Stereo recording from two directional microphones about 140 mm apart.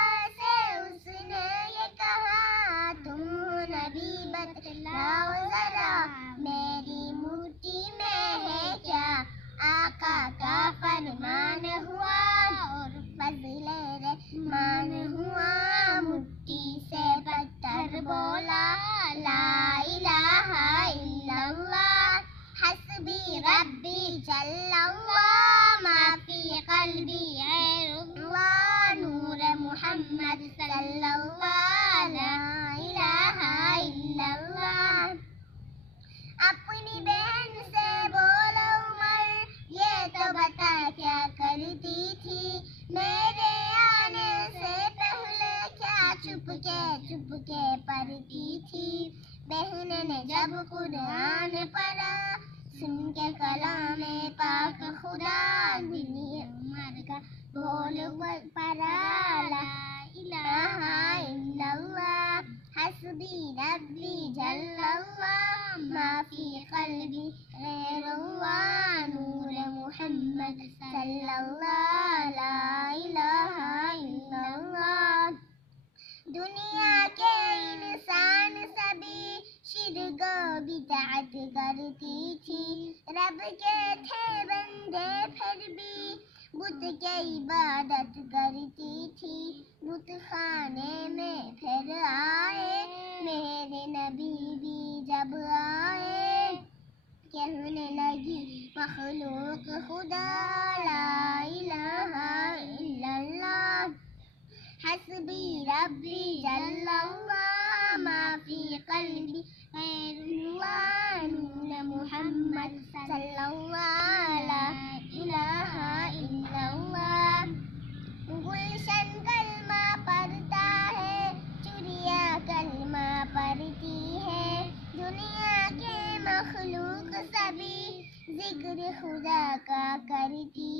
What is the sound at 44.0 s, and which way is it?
Child singing, 20° right (ahead or behind).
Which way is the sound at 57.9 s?
15° right (ahead or behind).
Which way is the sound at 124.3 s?
10° right (ahead or behind).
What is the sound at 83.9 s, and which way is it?
Child singing, 20° right (ahead or behind).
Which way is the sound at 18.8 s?
5° right (ahead or behind).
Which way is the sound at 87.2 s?
25° right (ahead or behind).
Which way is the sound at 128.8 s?
15° right (ahead or behind).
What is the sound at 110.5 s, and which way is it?
Child singing, 15° right (ahead or behind).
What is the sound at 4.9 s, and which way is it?
Child singing, 15° right (ahead or behind).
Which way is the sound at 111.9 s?
15° right (ahead or behind).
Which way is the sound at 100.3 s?
20° right (ahead or behind).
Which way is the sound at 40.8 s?
25° right (ahead or behind).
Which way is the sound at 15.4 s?
15° right (ahead or behind).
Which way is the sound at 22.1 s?
20° right (ahead or behind).